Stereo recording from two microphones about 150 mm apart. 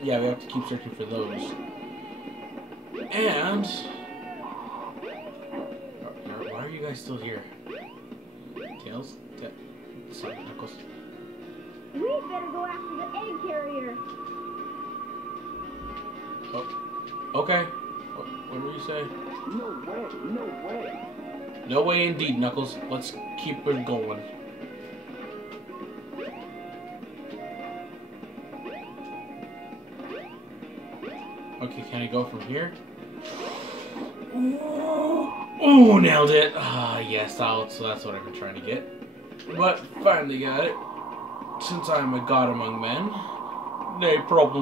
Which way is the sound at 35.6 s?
40° right (ahead or behind).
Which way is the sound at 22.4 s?
40° right (ahead or behind).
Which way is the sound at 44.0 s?
40° right (ahead or behind).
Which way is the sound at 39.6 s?
40° right (ahead or behind).